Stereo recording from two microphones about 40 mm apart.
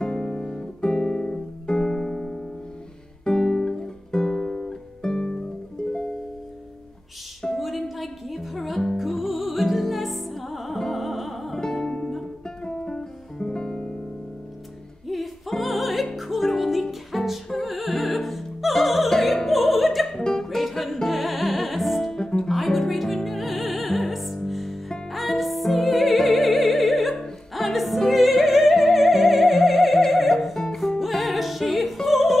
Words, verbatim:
Shouldn't I give her a good lesson? If I could only catch her, I would raid her nest. I would raid her nest and see, and see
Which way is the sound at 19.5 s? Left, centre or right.
Centre.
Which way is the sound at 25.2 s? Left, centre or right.
Centre.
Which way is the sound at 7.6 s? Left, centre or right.
Centre.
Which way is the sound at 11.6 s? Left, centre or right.
Centre.